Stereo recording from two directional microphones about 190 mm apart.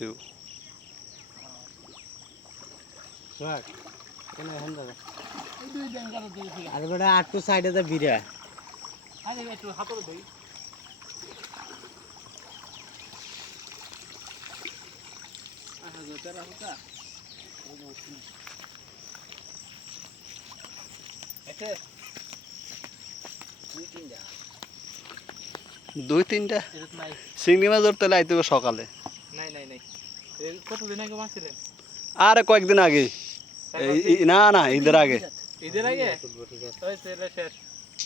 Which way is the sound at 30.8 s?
30° right (ahead or behind).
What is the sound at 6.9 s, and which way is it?
Speech, 50° left (ahead or behind).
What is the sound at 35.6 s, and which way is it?
Speech, 30° right (ahead or behind).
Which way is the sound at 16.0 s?
20° right (ahead or behind).